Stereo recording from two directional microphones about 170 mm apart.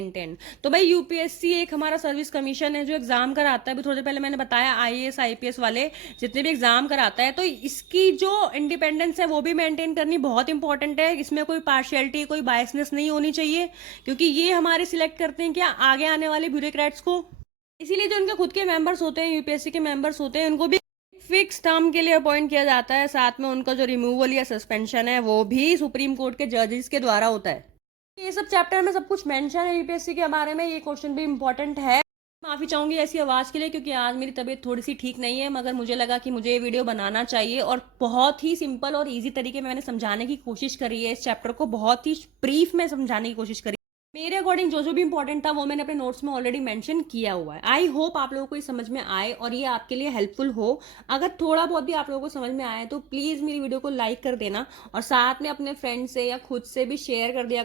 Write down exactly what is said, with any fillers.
तो भाई यूपीएससी एक हमारा सर्विस कमीशन है जो एग्जाम कराता है। अभी थोड़ी देर पहले मैंने बताया आईएएस आईपीएस वाले जितने भी एग्जाम कराता है, तो इसकी जो इंडिपेंडेंस है वो भी मेंटेन करनी बहुत इंपॉर्टेंट है। इसमें कोई पार्शियलिटी कोई बायसनेस नहीं होनी चाहिए, क्योंकि ये हमारे सिलेक्ट करते हैं क्या आगे आने वाले ब्यूरोक्रेट्स को। इसीलिए जो इनके खुद के मेंबर्स होते हैं, यूपीएससी के मेंबर्स होते हैं, उनको भी फिक्स टर्म के लिए अपॉइंट किया जाता है। साथ में उनका जो रिमूवल या सस्पेंशन है वो भी सुप्रीम कोर्ट के जजेस के द्वारा होता है। ये सब चैप्टर में सब कुछ मेंशन है यूपीएससी के बारे में। ये क्वेश्चन भी इंपॉर्टेंट है। माफी चाहूंगी ऐसी आवाज के लिए, क्योंकि आज मेरी तबीयत थोड़ी सी ठीक नहीं है, मगर मुझे लगा कि मुझे ये वीडियो बनाना चाहिए और बहुत ही सिंपल और इजी तरीके में मैंने समझाने की कोशिश करी है। इस चैप्टर को बहुत ही ब्रीफ में समझाने की कोशिश करी। मेरे अकॉर्डिंग जो जो भी इंपॉर्टेंट था वो मैंने अपने नोट्स में ऑलरेडी मेंशन किया हुआ है। आई होप आप लोगों को ये समझ में आए और ये आपके लिए हेल्पफुल हो। अगर थोड़ा बहुत भी आप लोगों को समझ में आए तो प्लीज़ मेरी वीडियो को लाइक कर देना और साथ में अपने फ्रेंड से या खुद से भी शेयर कर दिया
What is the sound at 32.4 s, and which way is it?
A woman's voice, 45° right (ahead or behind).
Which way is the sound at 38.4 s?
30° right (ahead or behind).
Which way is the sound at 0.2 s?
40° right (ahead or behind).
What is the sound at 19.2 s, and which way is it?
A woman's voice, 30° right (ahead or behind).